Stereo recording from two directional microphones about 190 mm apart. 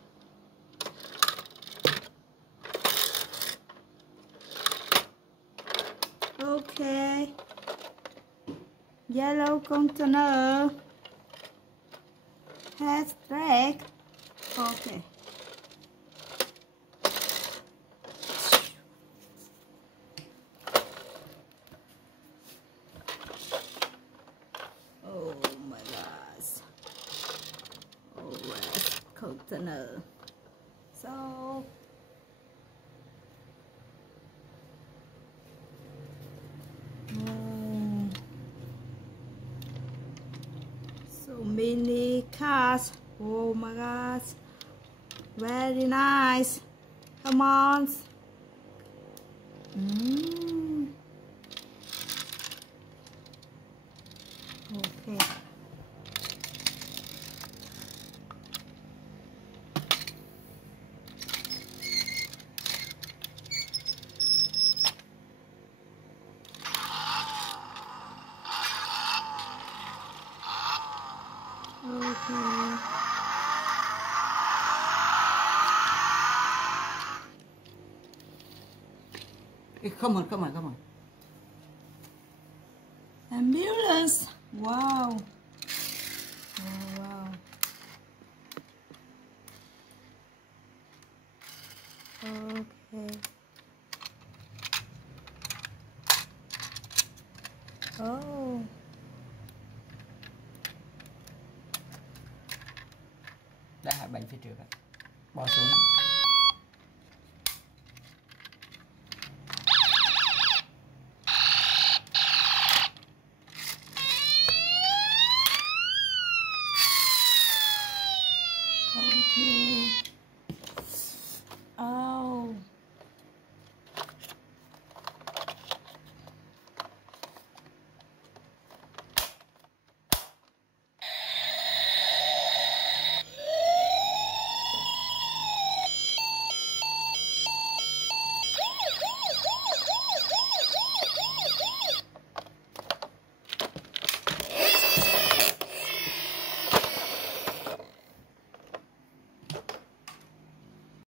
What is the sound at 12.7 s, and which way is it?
Speech, 15° right (ahead or behind).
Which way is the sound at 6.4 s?
10° right (ahead or behind).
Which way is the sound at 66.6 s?
5° right (ahead or behind).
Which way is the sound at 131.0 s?
Centre (ahead or behind).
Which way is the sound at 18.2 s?
10° left (ahead or behind).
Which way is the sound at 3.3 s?
20° left (ahead or behind).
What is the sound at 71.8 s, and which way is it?
Vehicle, 10° right (ahead or behind).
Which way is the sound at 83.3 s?
20° right (ahead or behind).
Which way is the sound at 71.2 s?
25° right (ahead or behind).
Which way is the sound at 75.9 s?
Centre (ahead or behind).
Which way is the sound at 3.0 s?
10° left (ahead or behind).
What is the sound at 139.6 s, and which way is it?
Emergency vehicle, 15° left (ahead or behind).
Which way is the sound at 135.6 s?
35° left (ahead or behind).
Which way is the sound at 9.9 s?
10° right (ahead or behind).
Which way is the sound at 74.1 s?
10° right (ahead or behind).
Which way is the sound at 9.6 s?
15° left (ahead or behind).